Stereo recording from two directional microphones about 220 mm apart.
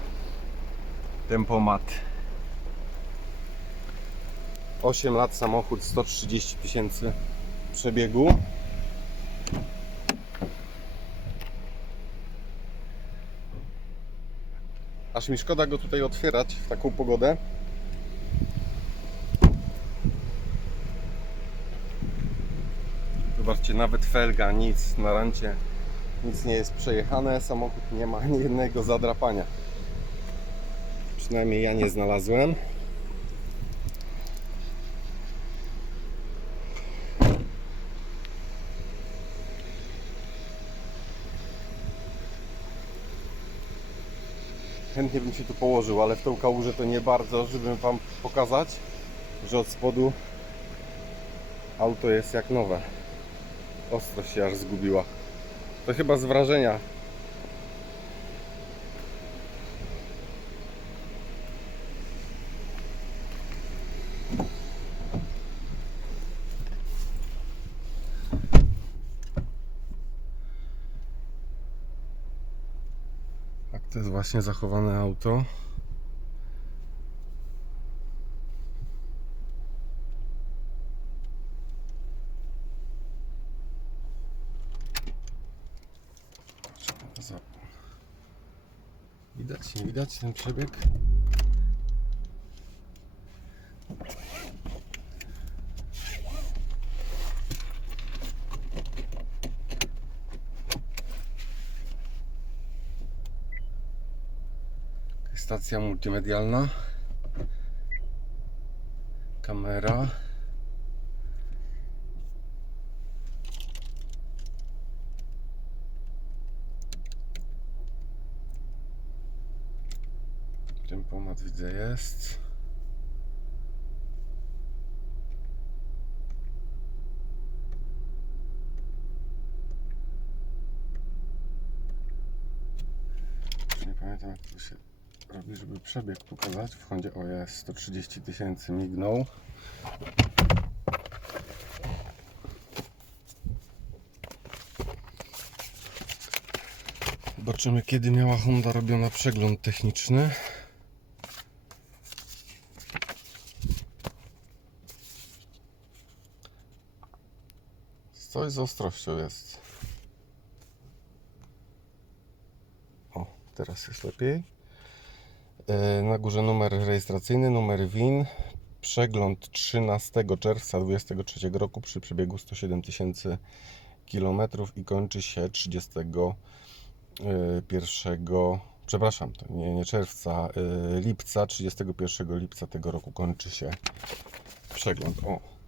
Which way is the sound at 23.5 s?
5° right (ahead or behind).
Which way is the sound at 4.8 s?
20° right (ahead or behind).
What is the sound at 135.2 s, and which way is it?
Speech, 15° right (ahead or behind).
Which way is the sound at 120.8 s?
25° right (ahead or behind).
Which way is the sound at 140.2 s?
5° left (ahead or behind).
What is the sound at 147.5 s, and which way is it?
Speech, 35° right (ahead or behind).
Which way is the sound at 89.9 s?
20° right (ahead or behind).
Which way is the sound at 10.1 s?
40° right (ahead or behind).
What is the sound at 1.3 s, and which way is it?
Speech, 10° right (ahead or behind).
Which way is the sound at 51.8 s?
10° right (ahead or behind).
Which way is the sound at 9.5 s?
40° right (ahead or behind).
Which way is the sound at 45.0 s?
15° right (ahead or behind).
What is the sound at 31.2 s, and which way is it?
Speech, 35° right (ahead or behind).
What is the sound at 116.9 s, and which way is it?
Vehicle, 40° right (ahead or behind).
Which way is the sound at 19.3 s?
35° right (ahead or behind).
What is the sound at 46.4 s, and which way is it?
Speech, 15° right (ahead or behind).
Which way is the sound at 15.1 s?
20° right (ahead or behind).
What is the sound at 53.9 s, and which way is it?
A man's voice, 10° right (ahead or behind).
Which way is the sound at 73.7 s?
15° right (ahead or behind).